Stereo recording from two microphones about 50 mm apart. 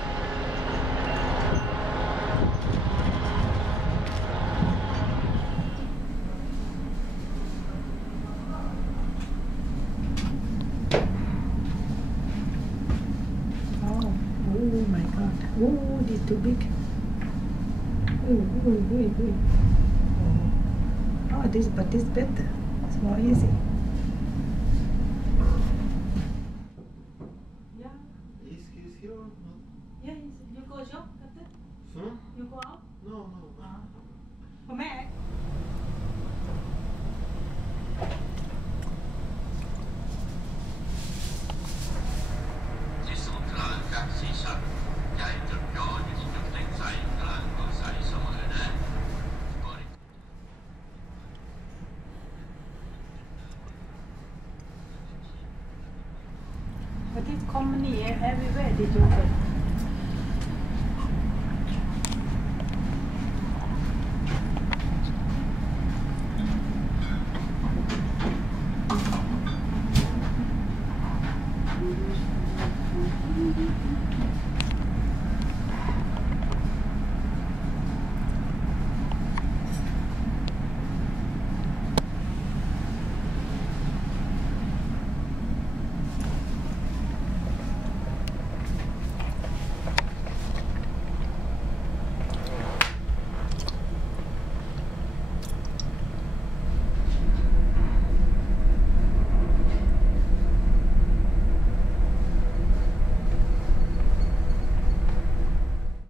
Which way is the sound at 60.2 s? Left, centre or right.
Centre.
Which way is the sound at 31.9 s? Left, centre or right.
Centre.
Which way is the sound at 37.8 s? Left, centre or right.
Centre.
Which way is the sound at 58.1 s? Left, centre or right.
Centre.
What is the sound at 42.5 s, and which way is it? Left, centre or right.
Vehicle, centre.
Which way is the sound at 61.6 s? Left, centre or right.
Centre.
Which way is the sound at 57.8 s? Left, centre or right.
Centre.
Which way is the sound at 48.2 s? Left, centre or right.
Centre.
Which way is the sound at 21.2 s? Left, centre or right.
Centre.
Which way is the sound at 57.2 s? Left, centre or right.
Centre.